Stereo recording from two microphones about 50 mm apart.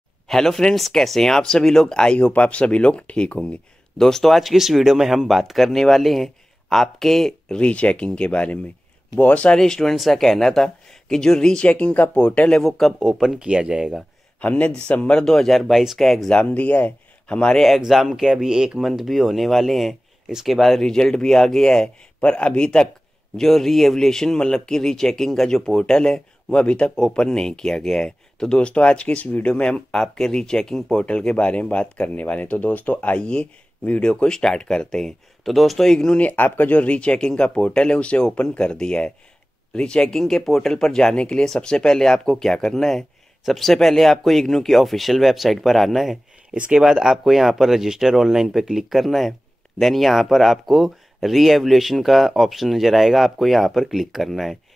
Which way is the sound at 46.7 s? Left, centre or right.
Centre.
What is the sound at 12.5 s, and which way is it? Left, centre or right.
Speech, centre.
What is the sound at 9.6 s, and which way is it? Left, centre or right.
Speech, centre.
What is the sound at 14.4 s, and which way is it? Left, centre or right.
A man's voice, left.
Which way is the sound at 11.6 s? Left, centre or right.
Left.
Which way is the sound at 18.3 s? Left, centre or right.
Centre.